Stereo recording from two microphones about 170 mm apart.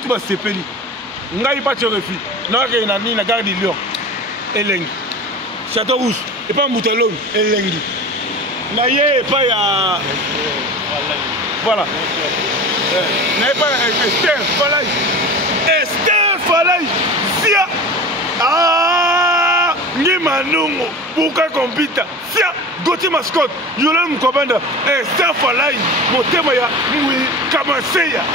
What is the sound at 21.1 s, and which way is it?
Speech, 20° right (ahead or behind).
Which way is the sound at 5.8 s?
40° right (ahead or behind).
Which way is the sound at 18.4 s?
20° right (ahead or behind).